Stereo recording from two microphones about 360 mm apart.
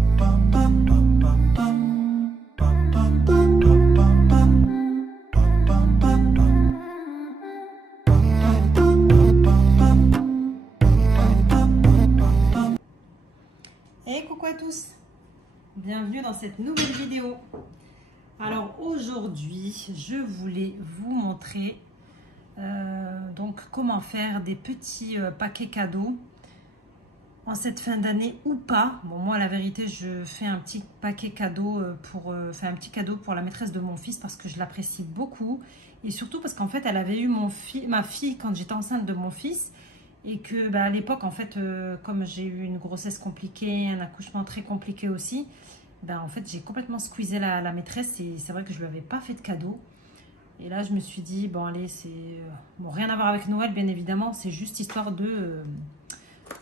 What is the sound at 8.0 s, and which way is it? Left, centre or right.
Music, centre.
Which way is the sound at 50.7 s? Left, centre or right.
Right.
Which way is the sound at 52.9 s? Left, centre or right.
Right.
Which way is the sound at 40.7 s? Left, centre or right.
Right.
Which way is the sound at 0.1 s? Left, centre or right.
Centre.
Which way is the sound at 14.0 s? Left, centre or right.
Right.